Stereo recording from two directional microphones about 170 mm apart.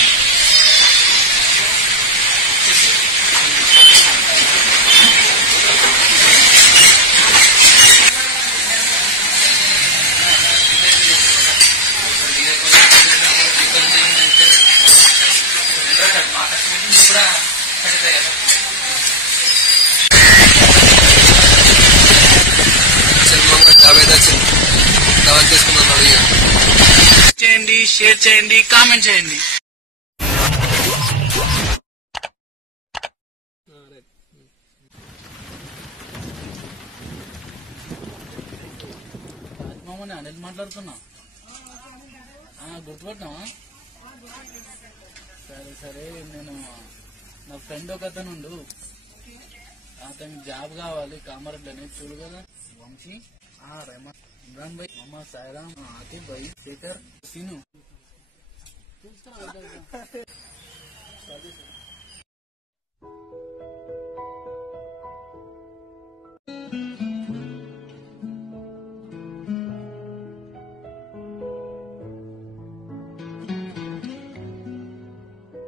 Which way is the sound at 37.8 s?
Centre (ahead or behind).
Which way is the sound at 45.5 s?
Centre (ahead or behind).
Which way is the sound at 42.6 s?
Centre (ahead or behind).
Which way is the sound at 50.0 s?
Centre (ahead or behind).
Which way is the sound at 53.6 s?
15° left (ahead or behind).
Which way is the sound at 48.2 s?
Centre (ahead or behind).